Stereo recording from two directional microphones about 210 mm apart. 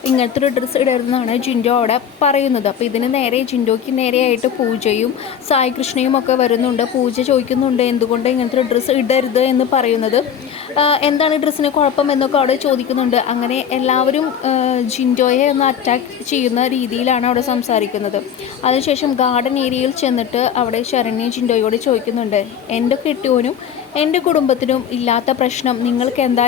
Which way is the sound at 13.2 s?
30° left (ahead or behind).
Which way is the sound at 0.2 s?
30° left (ahead or behind).